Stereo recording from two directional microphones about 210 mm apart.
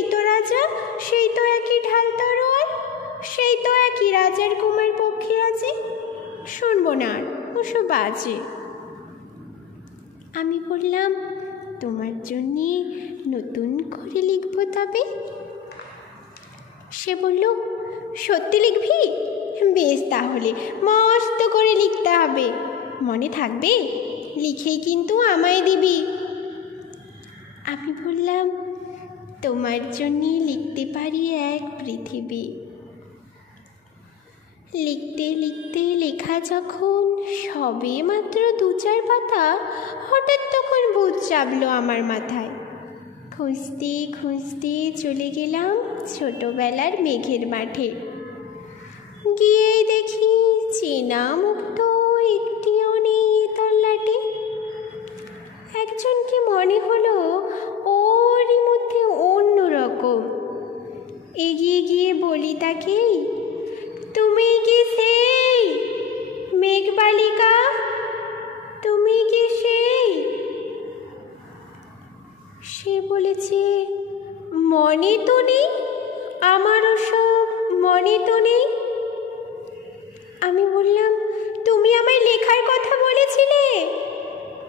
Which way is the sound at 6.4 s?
40° left (ahead or behind).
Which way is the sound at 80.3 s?
40° left (ahead or behind).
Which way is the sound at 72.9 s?
35° left (ahead or behind).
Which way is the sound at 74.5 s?
30° left (ahead or behind).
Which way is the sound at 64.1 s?
35° left (ahead or behind).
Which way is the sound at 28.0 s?
35° left (ahead or behind).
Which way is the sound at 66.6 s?
30° left (ahead or behind).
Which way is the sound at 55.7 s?
35° left (ahead or behind).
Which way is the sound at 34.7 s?
45° left (ahead or behind).